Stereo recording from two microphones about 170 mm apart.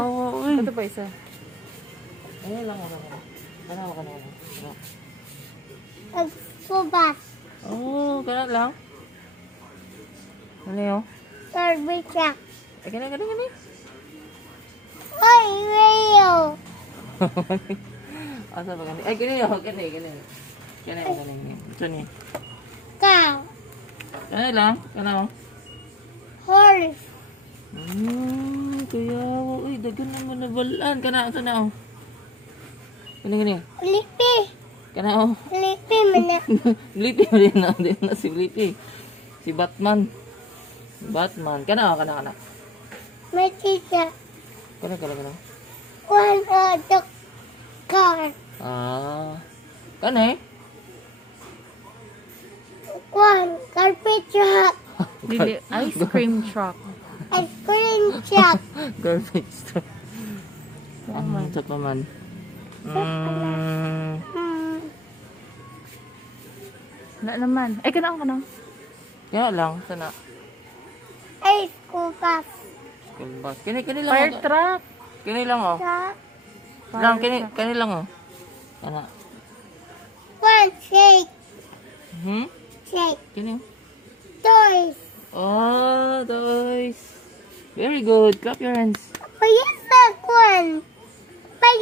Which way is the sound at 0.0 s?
10° left (ahead or behind).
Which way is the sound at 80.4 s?
50° left (ahead or behind).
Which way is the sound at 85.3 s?
50° left (ahead or behind).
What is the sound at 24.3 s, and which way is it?
Speech, 60° left (ahead or behind).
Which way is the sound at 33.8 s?
35° left (ahead or behind).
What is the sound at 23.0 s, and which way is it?
Babbling, 50° left (ahead or behind).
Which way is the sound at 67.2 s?
15° left (ahead or behind).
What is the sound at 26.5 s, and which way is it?
A child's voice, 60° left (ahead or behind).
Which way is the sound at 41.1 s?
40° left (ahead or behind).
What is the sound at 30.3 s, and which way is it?
Speech, 45° left (ahead or behind).